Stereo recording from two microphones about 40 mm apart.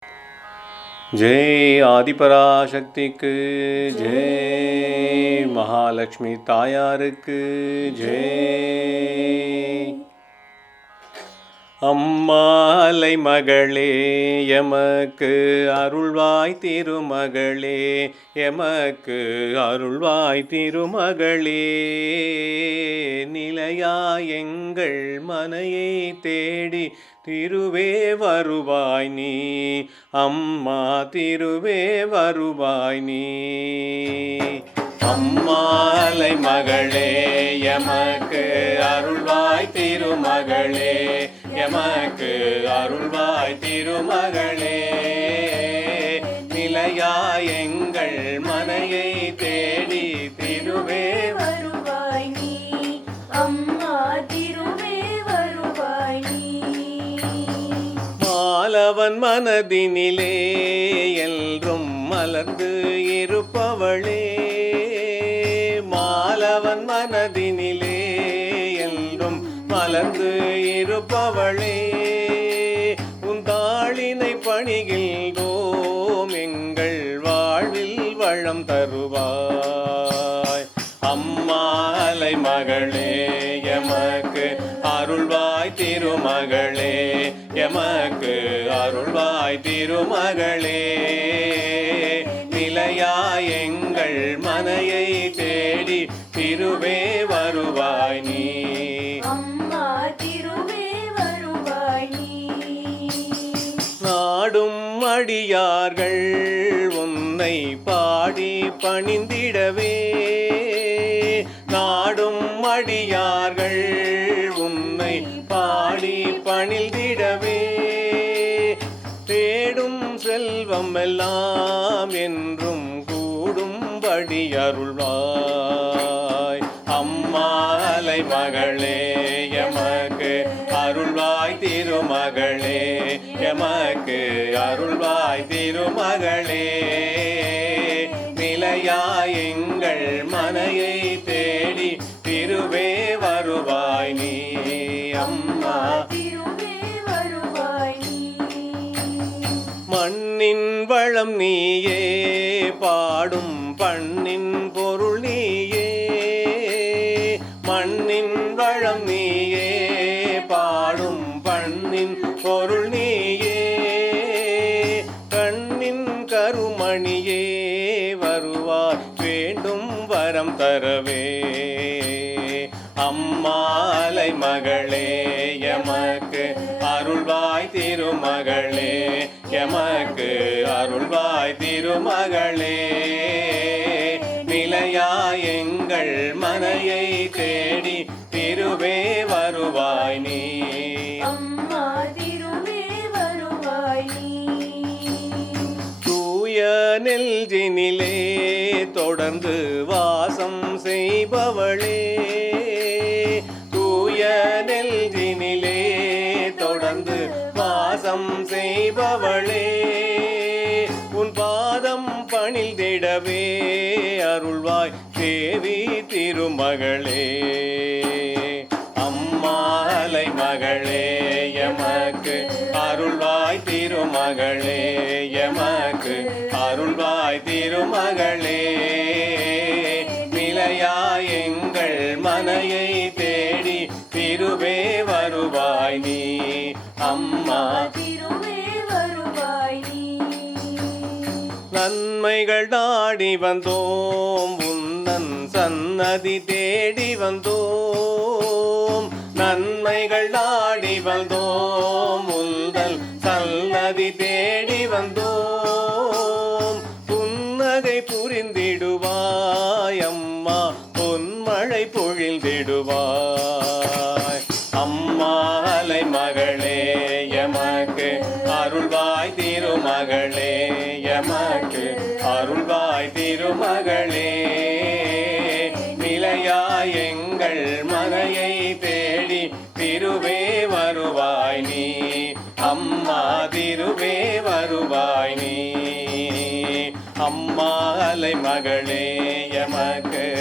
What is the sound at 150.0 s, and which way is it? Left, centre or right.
Mantra, centre.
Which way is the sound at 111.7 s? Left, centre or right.
Centre.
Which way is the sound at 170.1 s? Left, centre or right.
Centre.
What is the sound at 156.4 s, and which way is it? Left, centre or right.
Music, centre.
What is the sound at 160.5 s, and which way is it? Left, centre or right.
Mantra, centre.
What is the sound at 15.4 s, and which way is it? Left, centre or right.
Mantra, centre.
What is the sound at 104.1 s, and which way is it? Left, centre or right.
Mantra, centre.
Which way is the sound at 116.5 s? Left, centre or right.
Centre.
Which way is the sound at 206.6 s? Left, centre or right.
Centre.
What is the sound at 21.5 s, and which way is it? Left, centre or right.
Mantra, centre.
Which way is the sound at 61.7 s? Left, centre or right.
Centre.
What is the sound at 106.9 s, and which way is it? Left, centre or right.
Music, centre.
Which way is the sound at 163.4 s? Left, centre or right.
Centre.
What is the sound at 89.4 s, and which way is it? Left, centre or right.
Music, centre.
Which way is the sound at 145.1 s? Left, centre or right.
Centre.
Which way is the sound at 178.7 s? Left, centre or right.
Centre.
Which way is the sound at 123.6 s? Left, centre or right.
Centre.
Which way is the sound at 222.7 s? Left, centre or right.
Centre.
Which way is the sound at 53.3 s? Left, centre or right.
Left.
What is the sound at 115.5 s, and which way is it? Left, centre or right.
Mantra, centre.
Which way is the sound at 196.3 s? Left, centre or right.
Centre.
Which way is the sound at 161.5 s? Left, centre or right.
Centre.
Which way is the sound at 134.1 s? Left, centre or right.
Centre.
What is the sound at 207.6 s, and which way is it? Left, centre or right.
Music, centre.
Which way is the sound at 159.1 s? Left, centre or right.
Centre.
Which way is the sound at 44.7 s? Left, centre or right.
Centre.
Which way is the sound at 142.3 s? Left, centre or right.
Centre.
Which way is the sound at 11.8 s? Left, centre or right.
Centre.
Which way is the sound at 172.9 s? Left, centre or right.
Centre.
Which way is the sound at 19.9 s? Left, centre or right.
Right.